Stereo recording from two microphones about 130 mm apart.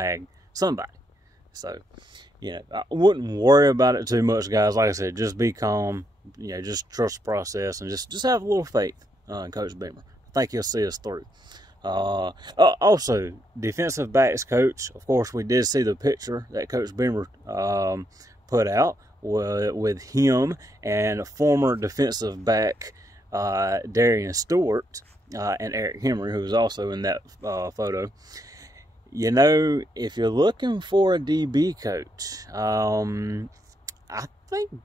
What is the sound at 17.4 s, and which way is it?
Speech, 25° right (ahead or behind).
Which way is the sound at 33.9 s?
25° right (ahead or behind).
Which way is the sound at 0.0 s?
25° right (ahead or behind).